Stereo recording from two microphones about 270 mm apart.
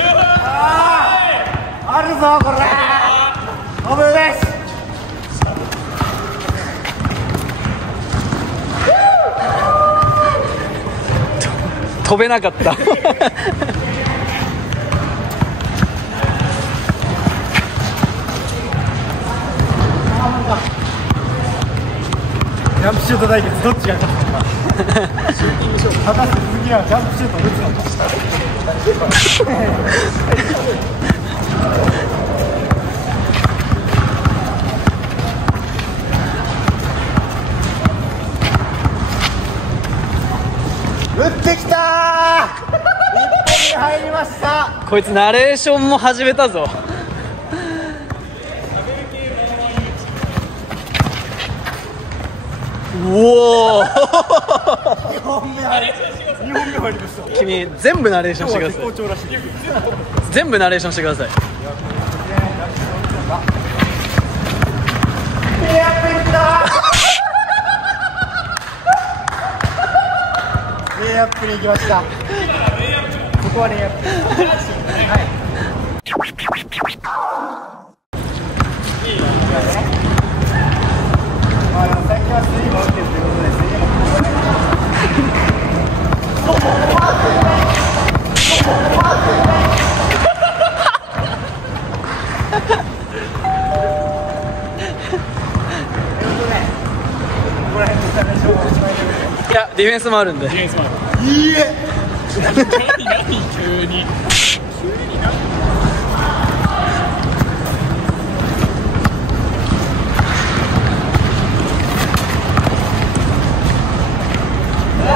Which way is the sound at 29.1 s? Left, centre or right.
Centre.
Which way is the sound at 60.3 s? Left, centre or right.
Centre.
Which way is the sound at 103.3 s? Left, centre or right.
Left.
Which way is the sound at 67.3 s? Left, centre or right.
Centre.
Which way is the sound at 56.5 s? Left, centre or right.
Centre.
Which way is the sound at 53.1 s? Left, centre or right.
Centre.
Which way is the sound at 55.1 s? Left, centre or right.
Centre.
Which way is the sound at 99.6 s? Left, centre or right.
Centre.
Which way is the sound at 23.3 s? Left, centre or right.
Centre.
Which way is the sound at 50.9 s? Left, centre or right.
Centre.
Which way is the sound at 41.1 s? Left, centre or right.
Centre.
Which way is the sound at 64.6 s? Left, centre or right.
Centre.